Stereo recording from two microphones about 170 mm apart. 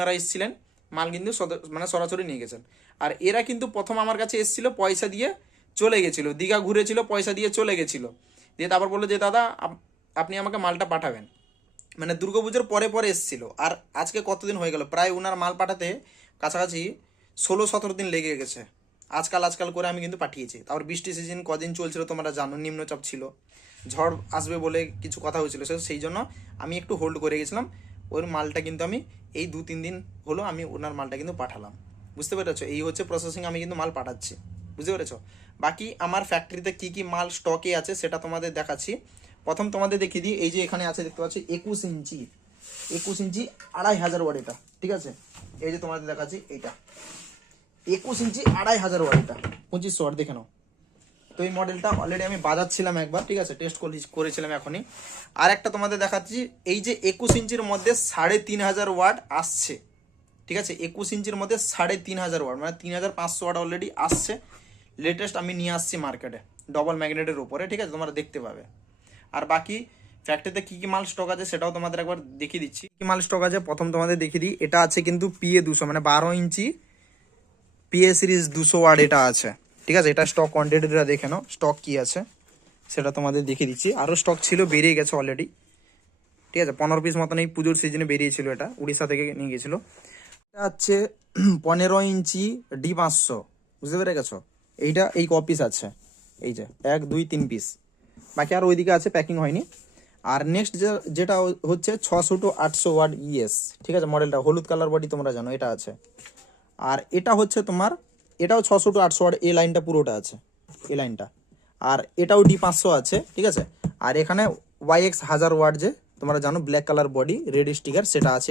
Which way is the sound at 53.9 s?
10° right (ahead or behind).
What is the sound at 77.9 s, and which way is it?
Speech, 15° left (ahead or behind).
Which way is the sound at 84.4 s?
15° left (ahead or behind).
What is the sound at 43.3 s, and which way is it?
A woman's voice, 20° right (ahead or behind).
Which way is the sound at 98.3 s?
10° right (ahead or behind).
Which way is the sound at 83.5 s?
45° left (ahead or behind).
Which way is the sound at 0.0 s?
Centre (ahead or behind).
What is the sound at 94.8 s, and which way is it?
Speech, 15° left (ahead or behind).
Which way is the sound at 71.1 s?
5° left (ahead or behind).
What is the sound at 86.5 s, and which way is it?
A man's voice, 15° left (ahead or behind).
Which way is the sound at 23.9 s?
Centre (ahead or behind).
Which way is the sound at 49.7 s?
30° right (ahead or behind).